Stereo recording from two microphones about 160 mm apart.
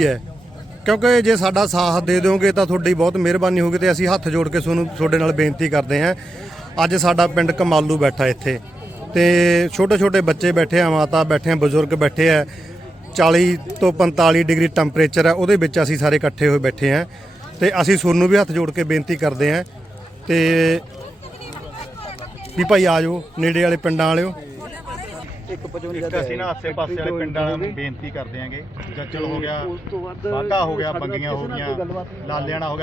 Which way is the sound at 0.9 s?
Centre (ahead or behind).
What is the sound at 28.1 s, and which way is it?
Speech, 15° left (ahead or behind).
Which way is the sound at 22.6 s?
Centre (ahead or behind).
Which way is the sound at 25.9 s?
10° left (ahead or behind).